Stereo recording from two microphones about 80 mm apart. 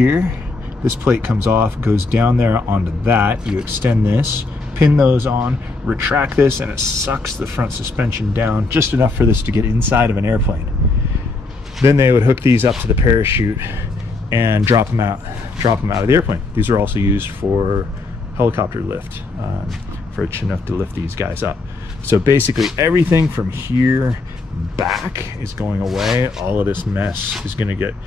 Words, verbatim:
here. This plate comes off, goes down there onto that. You extend this, pin those on, retract this, and it sucks the front suspension down just enough for this to get inside of an airplane. Then they would hook these up to the parachute and drop them out, drop them out of the airplane. These are also used for helicopter lift, um, for a Chinook to lift these guys up. So basically everything from here back is going away. All of this mess is going to get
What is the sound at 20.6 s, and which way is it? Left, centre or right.
Speech, right.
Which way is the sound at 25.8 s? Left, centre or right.
Centre.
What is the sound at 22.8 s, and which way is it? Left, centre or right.
Speech, right.